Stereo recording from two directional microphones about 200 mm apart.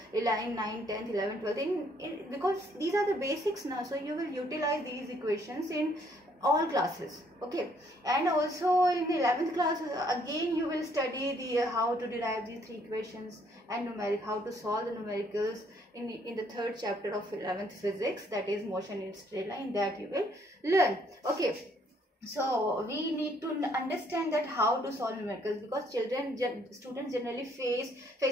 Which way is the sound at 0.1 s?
20° right (ahead or behind).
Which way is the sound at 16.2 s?
20° right (ahead or behind).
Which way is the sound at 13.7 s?
15° right (ahead or behind).